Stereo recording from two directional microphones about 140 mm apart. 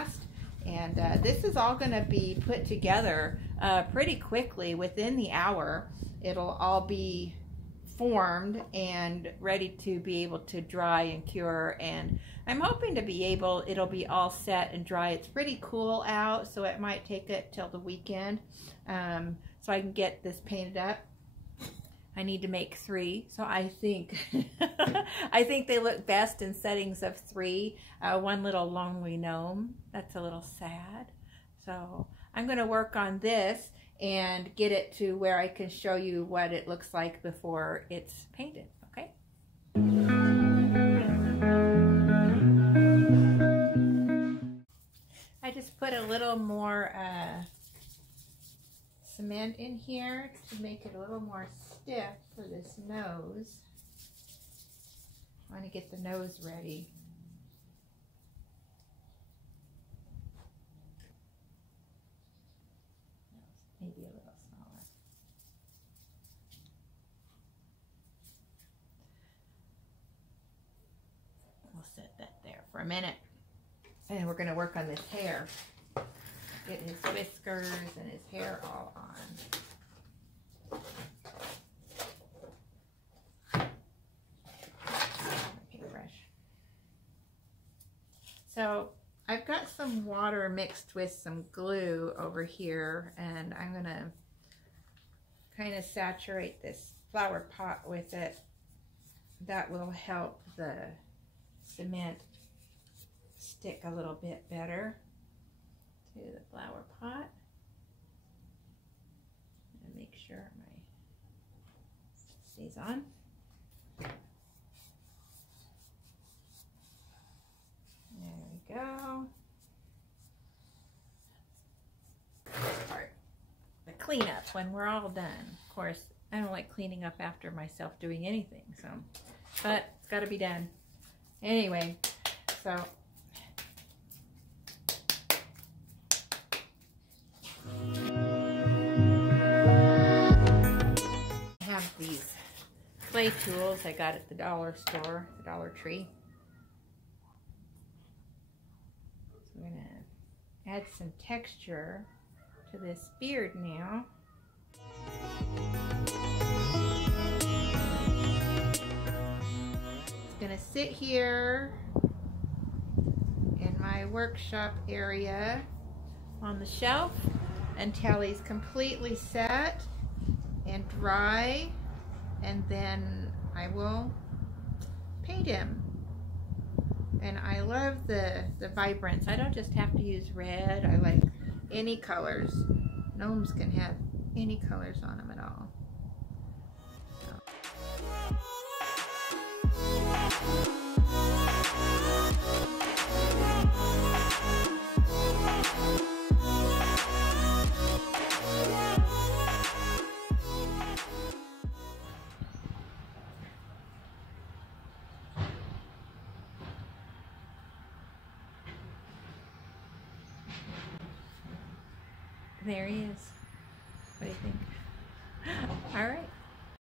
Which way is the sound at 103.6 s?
5° right (ahead or behind).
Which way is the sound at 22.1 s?
15° right (ahead or behind).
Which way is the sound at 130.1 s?
10° right (ahead or behind).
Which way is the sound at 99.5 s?
10° right (ahead or behind).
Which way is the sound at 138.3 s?
Centre (ahead or behind).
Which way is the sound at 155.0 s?
Centre (ahead or behind).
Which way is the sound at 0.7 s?
10° right (ahead or behind).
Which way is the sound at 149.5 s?
15° right (ahead or behind).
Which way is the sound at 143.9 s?
10° right (ahead or behind).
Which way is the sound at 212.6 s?
Centre (ahead or behind).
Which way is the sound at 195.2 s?
Centre (ahead or behind).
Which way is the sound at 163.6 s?
5° right (ahead or behind).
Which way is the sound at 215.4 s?
5° right (ahead or behind).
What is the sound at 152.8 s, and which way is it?
A woman's voice, 10° right (ahead or behind).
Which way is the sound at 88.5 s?
10° right (ahead or behind).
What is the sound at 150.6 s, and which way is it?
A woman's voice, 10° right (ahead or behind).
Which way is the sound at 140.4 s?
Centre (ahead or behind).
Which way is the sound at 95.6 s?
10° right (ahead or behind).